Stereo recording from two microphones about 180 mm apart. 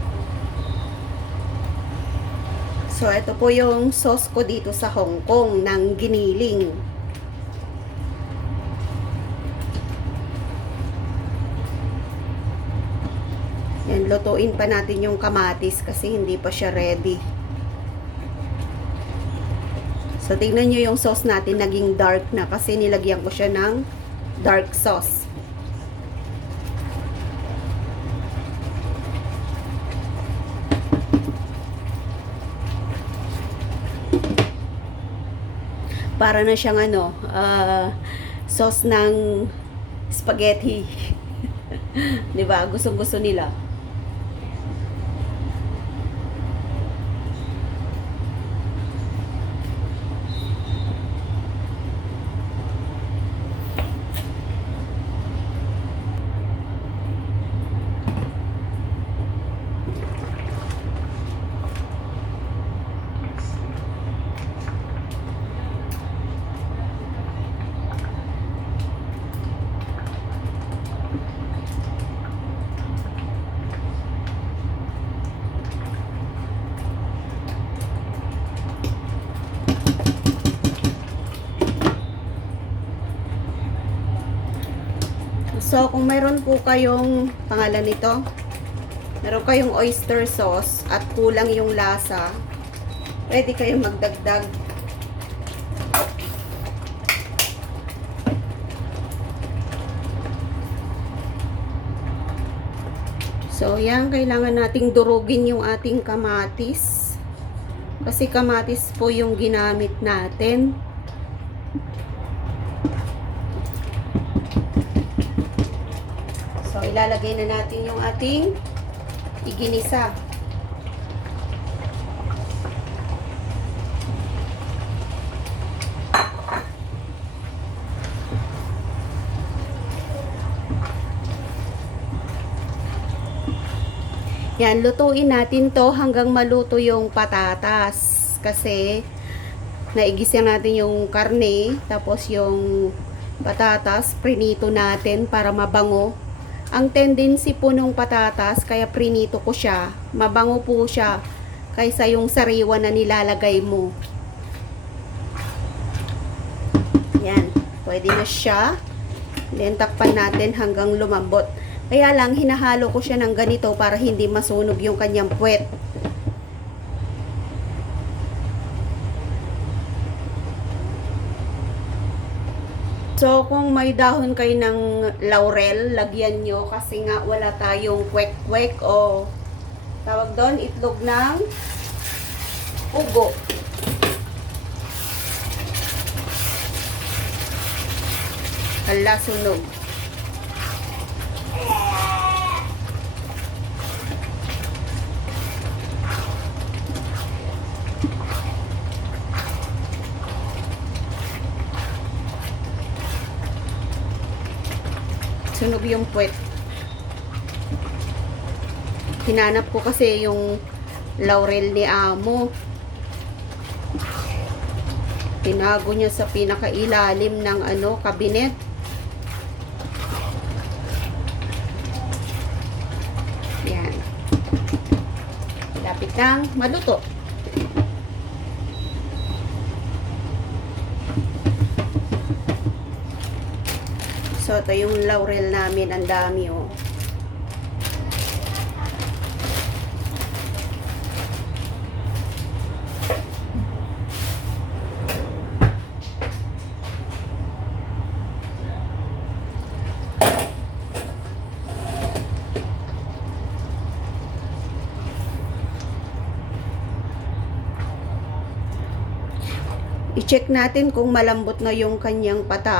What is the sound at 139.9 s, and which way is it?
A woman's voice, 50° left (ahead or behind).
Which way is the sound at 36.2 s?
55° left (ahead or behind).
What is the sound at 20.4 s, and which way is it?
A woman's voice, 55° left (ahead or behind).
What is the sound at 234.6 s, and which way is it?
A woman's voice, 60° left (ahead or behind).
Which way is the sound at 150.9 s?
55° left (ahead or behind).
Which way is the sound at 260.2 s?
60° left (ahead or behind).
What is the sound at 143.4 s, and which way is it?
A woman's voice, 55° left (ahead or behind).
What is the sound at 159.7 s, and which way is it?
A woman's voice, 55° left (ahead or behind).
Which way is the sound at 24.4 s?
55° left (ahead or behind).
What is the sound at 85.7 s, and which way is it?
A woman's voice, 60° left (ahead or behind).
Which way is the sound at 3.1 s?
55° left (ahead or behind).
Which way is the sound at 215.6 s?
55° left (ahead or behind).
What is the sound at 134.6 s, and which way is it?
A woman's voice, 55° left (ahead or behind).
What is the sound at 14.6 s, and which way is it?
A woman's voice, 60° left (ahead or behind).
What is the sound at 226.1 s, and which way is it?
A woman's voice, 50° left (ahead or behind).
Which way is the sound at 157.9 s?
50° left (ahead or behind).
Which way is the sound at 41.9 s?
50° left (ahead or behind).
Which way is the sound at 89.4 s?
55° left (ahead or behind).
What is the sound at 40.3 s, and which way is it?
A woman's voice, 45° left (ahead or behind).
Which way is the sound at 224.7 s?
10° right (ahead or behind).